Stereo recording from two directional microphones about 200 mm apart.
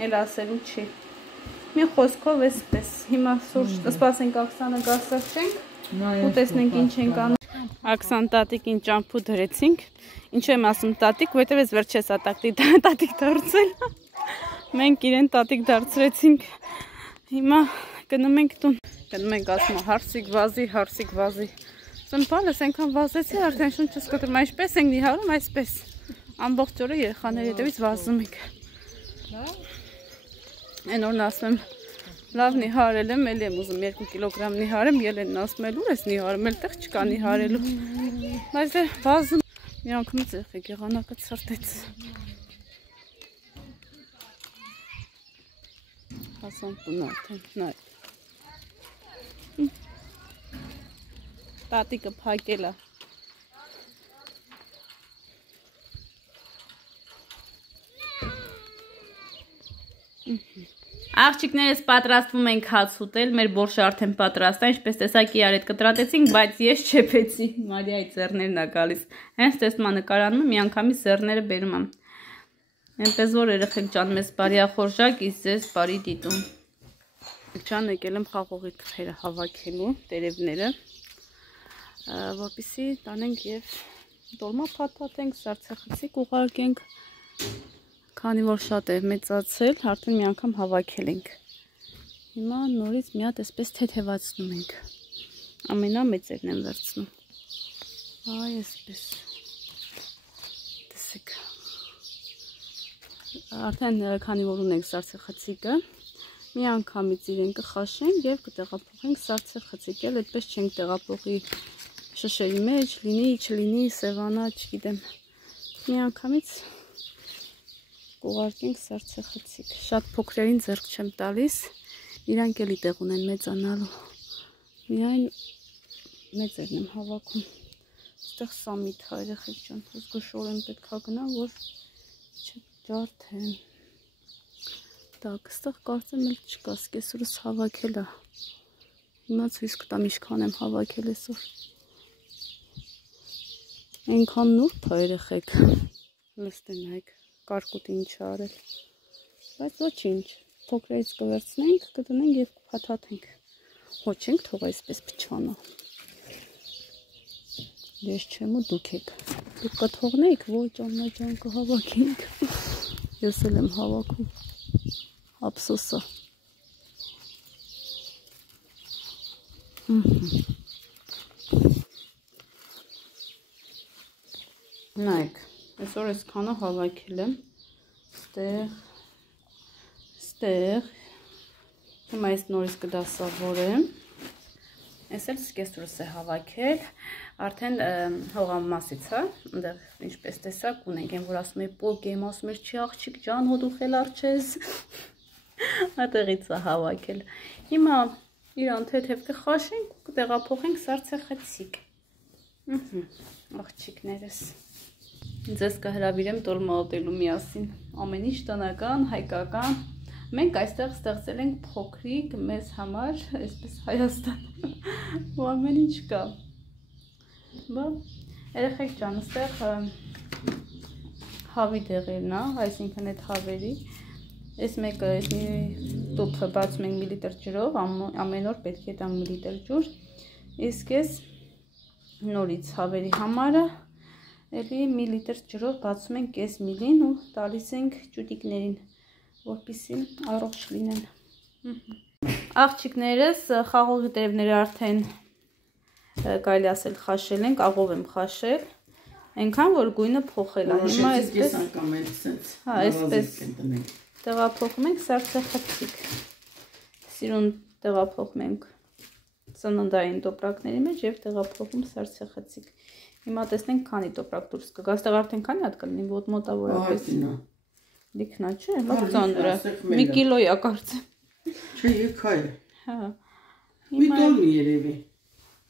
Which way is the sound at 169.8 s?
20° left (ahead or behind).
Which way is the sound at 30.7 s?
Centre (ahead or behind).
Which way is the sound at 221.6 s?
Centre (ahead or behind).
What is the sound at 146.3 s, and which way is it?
Speech, centre (ahead or behind).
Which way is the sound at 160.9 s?
35° left (ahead or behind).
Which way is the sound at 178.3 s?
15° left (ahead or behind).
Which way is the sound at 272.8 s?
Centre (ahead or behind).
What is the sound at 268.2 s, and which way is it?
Speech, 10° left (ahead or behind).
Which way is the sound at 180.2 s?
5° left (ahead or behind).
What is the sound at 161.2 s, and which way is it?
Speech, 55° left (ahead or behind).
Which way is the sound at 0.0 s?
5° left (ahead or behind).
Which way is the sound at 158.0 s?
35° left (ahead or behind).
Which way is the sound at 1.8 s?
5° left (ahead or behind).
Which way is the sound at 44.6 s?
30° left (ahead or behind).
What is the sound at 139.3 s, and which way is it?
Speech, 15° left (ahead or behind).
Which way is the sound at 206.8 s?
Centre (ahead or behind).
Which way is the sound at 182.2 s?
10° left (ahead or behind).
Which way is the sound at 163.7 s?
30° left (ahead or behind).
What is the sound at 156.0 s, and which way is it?
Ratchet, 35° left (ahead or behind).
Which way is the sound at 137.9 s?
15° left (ahead or behind).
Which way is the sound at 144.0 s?
30° left (ahead or behind).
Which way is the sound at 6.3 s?
Centre (ahead or behind).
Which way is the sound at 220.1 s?
50° left (ahead or behind).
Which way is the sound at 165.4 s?
30° left (ahead or behind).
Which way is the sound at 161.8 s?
30° left (ahead or behind).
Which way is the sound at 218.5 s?
5° left (ahead or behind).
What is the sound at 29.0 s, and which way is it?
Bird, 35° left (ahead or behind).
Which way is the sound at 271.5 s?
15° right (ahead or behind).